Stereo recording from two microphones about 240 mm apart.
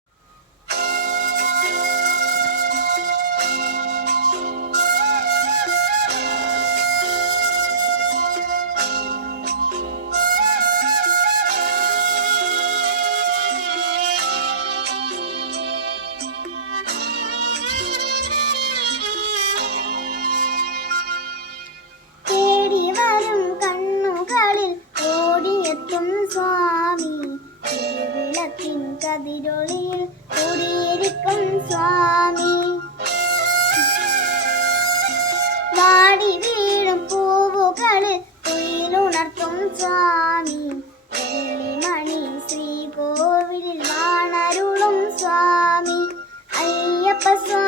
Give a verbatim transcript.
സ്വാമി തിരുവിളക്കിൻ കതിരൊളിയിൽ കുടിയിരിക്കും സ്വാമി. വാടി വീഴും പൂവുകളിൽ കുയിലുണർത്തും സ്വാമി. വെള്ളിമണി ശ്രീകോവിലിൽ വാണരുളും സ്വാമി. അയ്യപ്പ സ്വാമി.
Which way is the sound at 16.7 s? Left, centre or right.
Right.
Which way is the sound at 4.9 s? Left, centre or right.
Right.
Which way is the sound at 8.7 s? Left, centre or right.
Right.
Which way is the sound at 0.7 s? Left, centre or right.
Right.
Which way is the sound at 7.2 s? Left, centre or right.
Right.